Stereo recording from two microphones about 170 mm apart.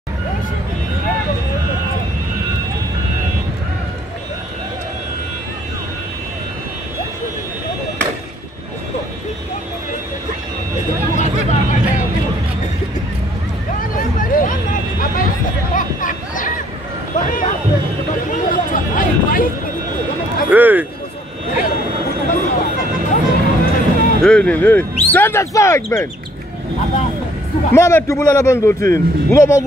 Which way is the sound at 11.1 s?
45° left (ahead or behind).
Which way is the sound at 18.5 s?
55° left (ahead or behind).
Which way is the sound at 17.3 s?
50° left (ahead or behind).